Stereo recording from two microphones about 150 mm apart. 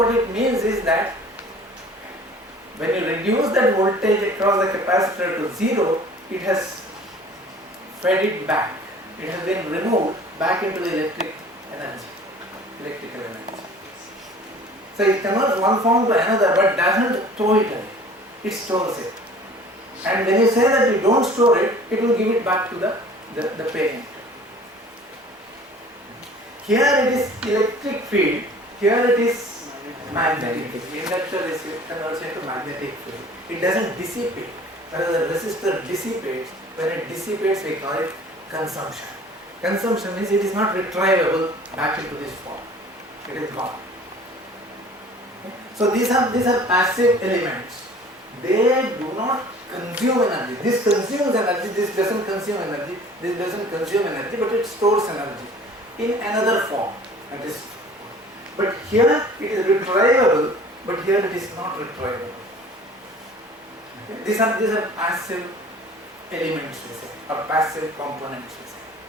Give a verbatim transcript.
What it means is that when you reduce that voltage across the capacitor to zero, it has fed it back. It has been removed back into the electric energy, electrical energy. So it converts one form to another, but doesn't store it away. It stores it. And when you say that you don't store it, it will give it back to the, the, the parent. Here it is electric field, here it is magnetic field. The inductor is converts into magnetic field. It doesn't dissipate. Whereas the resistor dissipates. When it dissipates, we call it consumption. Consumption means it is not retrievable back into this form. It is gone. Okay? So these are these are passive elements. They do not consume energy. This consumes energy, this doesn't consume energy, this doesn't consume energy, but it stores energy in another form. That is, but here it is retrievable, but here it is not retrievable. Okay? These are these are passive elements, we say, or passive components, we say.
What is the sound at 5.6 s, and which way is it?
Speech, 5° right (ahead or behind).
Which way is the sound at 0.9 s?
5° right (ahead or behind).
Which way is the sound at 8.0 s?
5° right (ahead or behind).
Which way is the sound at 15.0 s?
25° right (ahead or behind).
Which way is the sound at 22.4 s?
20° right (ahead or behind).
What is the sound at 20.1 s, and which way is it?
A man's voice, 25° right (ahead or behind).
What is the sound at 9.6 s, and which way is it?
A man's voice, 25° right (ahead or behind).